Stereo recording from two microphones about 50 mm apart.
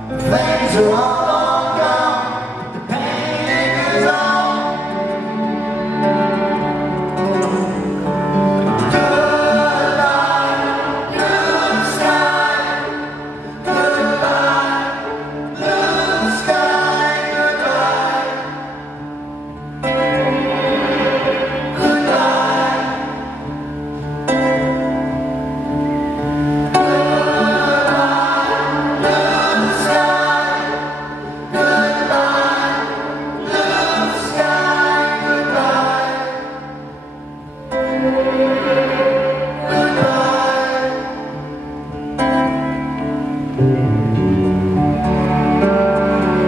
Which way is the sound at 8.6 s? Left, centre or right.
Right.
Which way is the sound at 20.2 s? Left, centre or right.
Right.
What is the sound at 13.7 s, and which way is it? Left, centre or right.
Music, right.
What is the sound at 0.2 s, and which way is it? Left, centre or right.
Music, right.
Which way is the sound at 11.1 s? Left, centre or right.
Right.